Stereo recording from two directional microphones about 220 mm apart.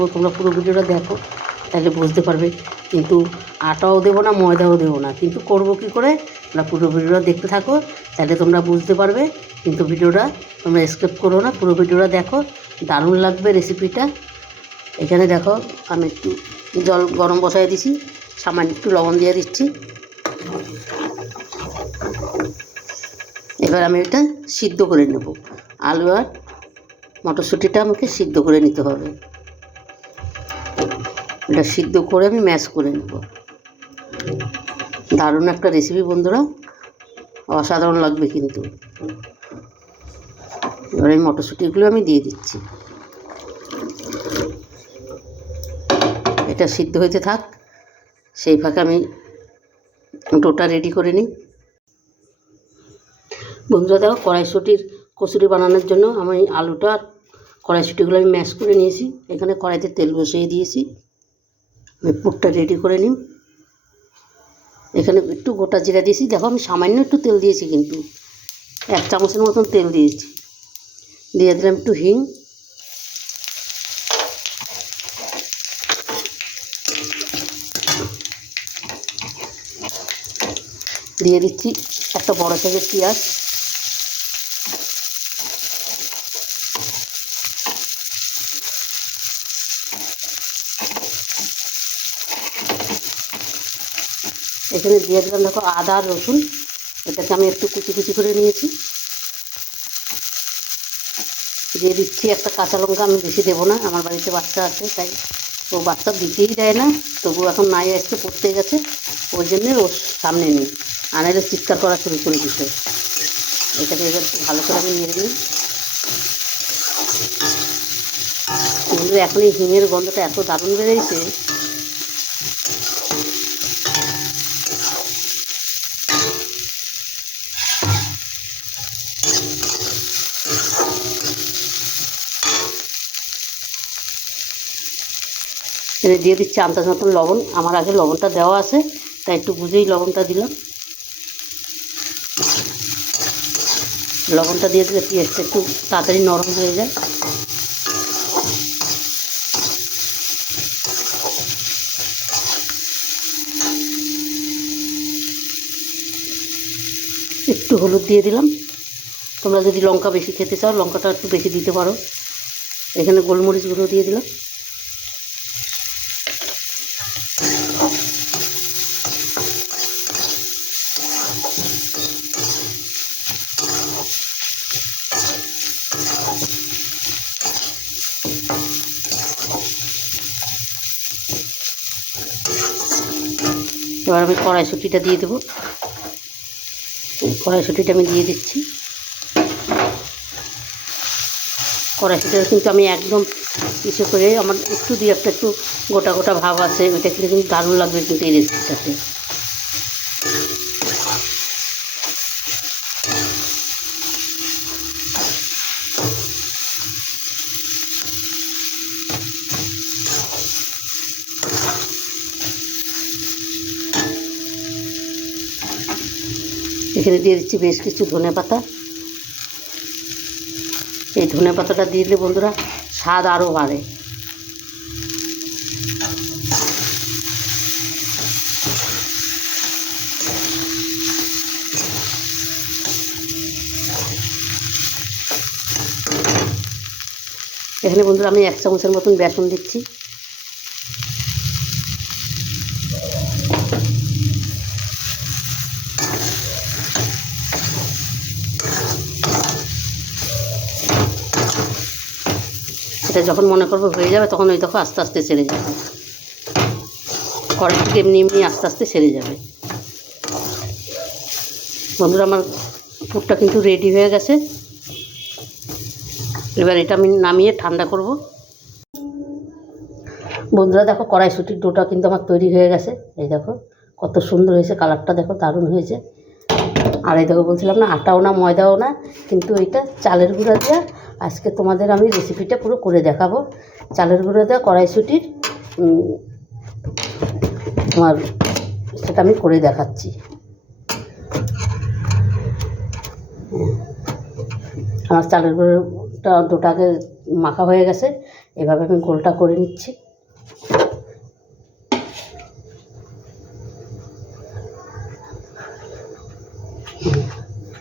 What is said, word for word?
তোমরা পুরো ভিডিওটা দেখো, তাহলে বুঝতে পারবে। কিন্তু আটাও দেবো না, ময়দাও দেবো না, কিন্তু করবো কী করে, তোমরা পুরো ভিডিওটা দেখতে থাকো, তাহলে তোমরা বুঝতে পারবে। কিন্তু ভিডিওটা তোমরা স্কিপ করো না, পুরো ভিডিওটা দেখো, দারুণ লাগবে রেসিপিটা। এখানে দেখো আমি একটু জল গরম বসাই দিছি, সামান্য একটু লবণ দিয়ে দিচ্ছি। এবার আমি এটা সিদ্ধ করে নেব। আলু আর মটরশুঁটিটা আমাকে সিদ্ধ করে নিতে হবে। এটা সিদ্ধ করে আমি ম্যাশ করে নেব। দারুণ একটা রেসিপি বন্ধুরা, অসাধারণ লাগবে কিন্তু। এবার এই মটরশুঁটিগুলো আমি দিয়ে দিচ্ছি। এটা সিদ্ধ হইতে থাক, সেই ফাঁকে আমি ডোটা রেডি করে নিই। বন্ধুরা দেখো, কড়াইশুঁটির কচুরি বানানোর জন্য আমি আলুটা আর কড়াইশুঁটিগুলো আমি ম্যাশ করে নিয়েছি। এখানে কড়াইতে তেল বসিয়ে দিয়েছি, আমি পুরটা রেডি করে নিই। এখানে একটু গোটা জিরা দিয়েছি, দেখো আমি সামান্য একটু তেল দিয়েছি, কিন্তু এক চামচের মতন তেল দিয়েছি। দিয়ে দিলাম একটু হিং, দিয়ে দিচ্ছি একটা বড় সাইজের পেঁয়াজ, এখানে দিয়ে দিলাম দেখো আদা আর রসুন, এটাকে আমি একটু কুচি কুচি করে নিয়েছি। দিয়ে দিচ্ছি একটা কাঁচা লঙ্কা, আমি বেশি দেবো না, আমার বাড়িতে বাচ্চা আছে তাই, তো বাচ্চা দিতেই দেয় না, তবু এখন নাই আসতে পড়তে গেছে, ওই জন্যে ওর সামনে নেই, আনাইলে চিৎকার করা শুরু করে দিচ্ছে। এটাকে এবার ভালো করে আমি নেড়ে নিই। কিন্তু এখন এই হিঙের গন্ধটা এত দারুণ বেড়েছে, এনে দিয়ে দিচ্ছি আন্দাজ মতন লবণ। আমার আগে লবণটা দেওয়া আছে, তাই একটু বুঝেই লবণটা দিলাম। লবণটা দিয়ে দিলে পেঁয়াজটা একটু তাড়াতাড়ি নরম হয়ে যায়। একটু হলুদ দিয়ে দিলাম। তোমরা যদি লঙ্কা বেশি খেতে চাও লঙ্কাটা একটু বেশি দিতে পারো। এখানে গোলমরিচ গুঁড়ো দিয়ে দিলাম। এবার আমি কড়াইশুঁটিটা দিয়ে দেবো। কড়াইশুঁটিটা আমি দিয়ে দিচ্ছি। কড়াইশুঁটিটা কিন্তু আমি একদম ইসে করে আমার একটু দুই একটা একটু গোটা গোটা ভাব আছে, ওইটা কিন্তু কিন্তু দারুণ লাগবে কিন্তু এই রেসিপিটাতে। এখানে দিয়ে দিচ্ছি বেশ কিছু ধনে পাতা। এই ধনে পাতাটা দিয়ে দিলে বন্ধুরা স্বাদ আরও বাড়ে। এখানে বন্ধুরা আমি এক চামচের মতন বেসন দিচ্ছি। যখন মনে করবো হয়ে যাবে তখন ওই দেখো আস্তে আস্তে ছেড়ে যাবে, কড়াই থেকে এমনি এমনি আস্তে আস্তে ছেড়ে যাবে। বন্ধুরা আমার পুরটা কিন্তু রেডি হয়ে গেছে। এবার এটা আমি নামিয়ে ঠান্ডা করব। বন্ধুরা দেখো কড়াইশুঁটির ডোটা কিন্তু আমার তৈরি হয়ে গেছে। এই দেখো কত সুন্দর হয়েছে, কালারটা দেখো দারুণ হয়েছে। আর এই দেখো বলছিলাম না আটাও না ময়দাও না, কিন্তু এইটা চালের গুঁড়া দেওয়া। আজকে তোমাদের আমি রেসিপিটা পুরো করে দেখাবো। চালের গুঁড়ো দেওয়া কড়াইশুঁটির তোমার সেটা আমি করে দেখাচ্ছি। আমার চালের গুঁড়োটা ডোটাকে মাখা হয়ে গেছে। এভাবে আমি গোলটা করে নিচ্ছি।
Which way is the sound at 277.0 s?
Centre (ahead or behind).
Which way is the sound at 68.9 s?
10° right (ahead or behind).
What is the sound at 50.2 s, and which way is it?
Speech, 5° right (ahead or behind).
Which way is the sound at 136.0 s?
5° right (ahead or behind).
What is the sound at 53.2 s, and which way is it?
Speech, 10° right (ahead or behind).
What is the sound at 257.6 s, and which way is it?
Speech, 5° right (ahead or behind).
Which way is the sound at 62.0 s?
15° right (ahead or behind).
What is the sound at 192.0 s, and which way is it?
Sizzle, 5° right (ahead or behind).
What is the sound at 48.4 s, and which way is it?
Speech, 5° right (ahead or behind).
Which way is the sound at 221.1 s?
Centre (ahead or behind).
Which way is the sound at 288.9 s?
5° left (ahead or behind).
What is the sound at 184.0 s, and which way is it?
Speech, 5° right (ahead or behind).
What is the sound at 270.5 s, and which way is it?
A woman's voice, 5° left (ahead or behind).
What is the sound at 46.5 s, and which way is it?
Speech, 15° right (ahead or behind).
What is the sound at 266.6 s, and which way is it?
A woman's voice, 5° right (ahead or behind).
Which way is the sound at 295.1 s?
5° left (ahead or behind).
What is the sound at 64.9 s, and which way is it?
Speech, 15° right (ahead or behind).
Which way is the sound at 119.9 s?
10° right (ahead or behind).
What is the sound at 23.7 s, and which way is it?
Speech, 10° right (ahead or behind).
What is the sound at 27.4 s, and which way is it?
Speech, 5° left (ahead or behind).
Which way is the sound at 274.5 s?
Centre (ahead or behind).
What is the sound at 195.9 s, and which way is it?
Sizzle, 5° right (ahead or behind).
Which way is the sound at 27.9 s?
15° right (ahead or behind).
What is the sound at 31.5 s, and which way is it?
Speech, 10° right (ahead or behind).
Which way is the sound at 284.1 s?
Centre (ahead or behind).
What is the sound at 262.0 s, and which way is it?
A woman's voice, 5° right (ahead or behind).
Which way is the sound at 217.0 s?
5° right (ahead or behind).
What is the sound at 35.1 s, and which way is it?
Speech, 10° right (ahead or behind).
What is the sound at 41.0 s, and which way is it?
Speech, 10° right (ahead or behind).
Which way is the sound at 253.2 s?
5° right (ahead or behind).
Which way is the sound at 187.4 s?
Centre (ahead or behind).